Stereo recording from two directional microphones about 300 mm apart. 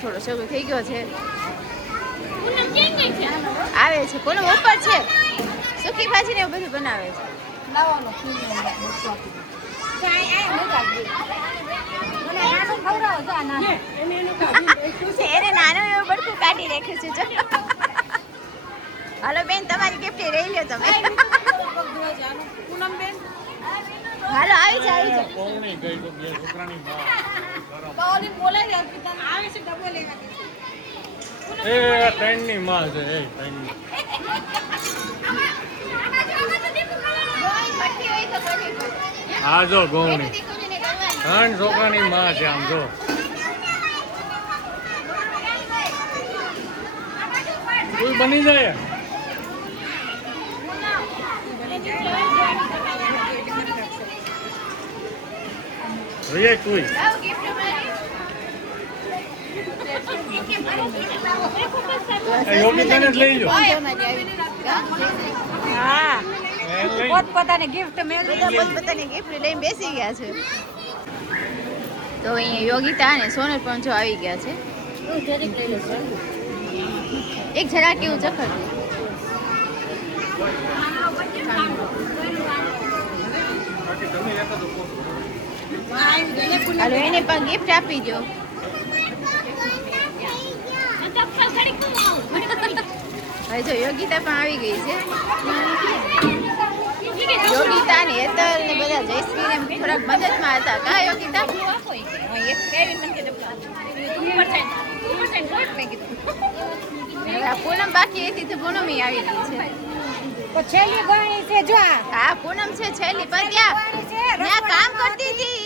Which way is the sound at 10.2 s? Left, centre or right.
Right.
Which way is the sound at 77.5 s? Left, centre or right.
Centre.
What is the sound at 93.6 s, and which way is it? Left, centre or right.
A child's voice, centre.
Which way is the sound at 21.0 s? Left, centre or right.
Centre.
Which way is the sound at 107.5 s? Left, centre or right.
Centre.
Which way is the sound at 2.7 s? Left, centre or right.
Centre.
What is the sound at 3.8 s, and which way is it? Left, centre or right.
A woman's voice, centre.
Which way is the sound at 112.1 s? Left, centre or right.
Centre.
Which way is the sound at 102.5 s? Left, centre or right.
Right.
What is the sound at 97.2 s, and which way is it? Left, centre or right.
A child's voice, centre.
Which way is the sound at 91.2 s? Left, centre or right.
Left.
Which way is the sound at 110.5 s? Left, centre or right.
Right.